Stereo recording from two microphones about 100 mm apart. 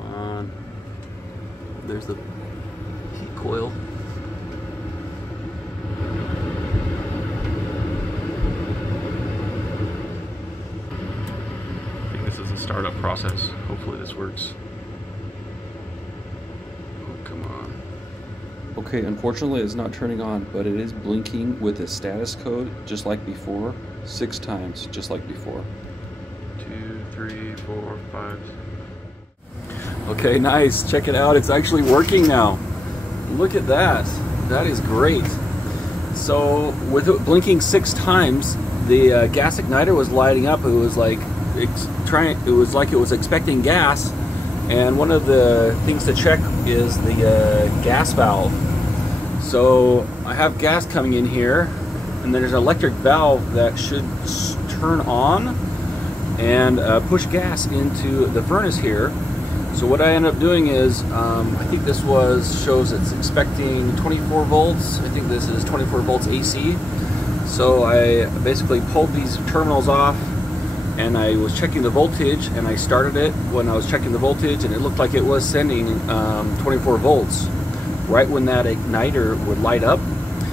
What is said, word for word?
on. There's the heat coil. I think this is the startup process. Hopefully this works. Oh, come on. Okay, unfortunately it's not turning on, but it is blinking with a status code just like before, six times just like before. Two, three, four, five. Okay, nice. Check it out. It's actually working now. Look at that. That is great. So with it blinking six times, the uh, gas igniter was lighting up. It was like it's trying. It was like it was expecting gas. And one of the things to check is the uh, gas valve. So I have gas coming in here, and there's an electric valve that should turn on and uh, push gas into the furnace here. So what I end up doing is, um, I think this was shows it's expecting twenty-four volts. I think this is twenty-four volts A C. So I basically pulled these terminals off, and I was checking the voltage, and I started it when I was checking the voltage, and it looked like it was sending um, twenty-four volts right when that igniter would light up.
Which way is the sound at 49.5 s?
20° left (ahead or behind).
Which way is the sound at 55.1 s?
20° left (ahead or behind).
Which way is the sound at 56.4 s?
25° left (ahead or behind).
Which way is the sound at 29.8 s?
25° left (ahead or behind).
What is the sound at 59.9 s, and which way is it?
Speech, 25° left (ahead or behind).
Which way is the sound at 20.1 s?
Centre (ahead or behind).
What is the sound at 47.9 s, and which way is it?
Speech, 15° left (ahead or behind).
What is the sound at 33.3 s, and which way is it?
Speech, 15° left (ahead or behind).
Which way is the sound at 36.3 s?
25° left (ahead or behind).